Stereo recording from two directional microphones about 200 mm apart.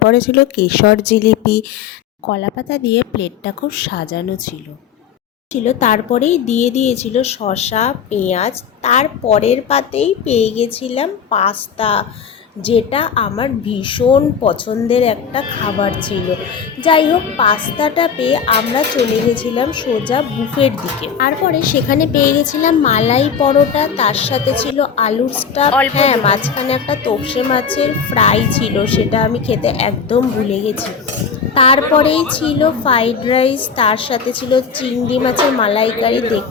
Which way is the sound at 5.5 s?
35° left (ahead or behind).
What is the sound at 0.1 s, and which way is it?
Speech, 50° left (ahead or behind).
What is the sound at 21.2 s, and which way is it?
A woman's voice, 45° left (ahead or behind).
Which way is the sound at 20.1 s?
25° left (ahead or behind).